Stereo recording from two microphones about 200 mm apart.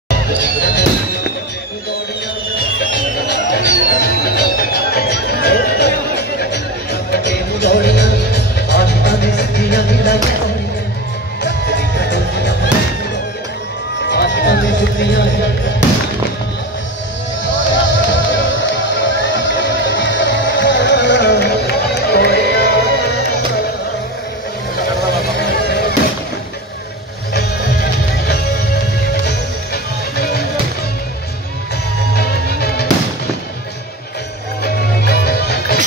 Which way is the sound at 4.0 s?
50° left (ahead or behind).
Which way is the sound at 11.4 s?
60° left (ahead or behind).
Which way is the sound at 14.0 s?
60° left (ahead or behind).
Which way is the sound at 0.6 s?
45° left (ahead or behind).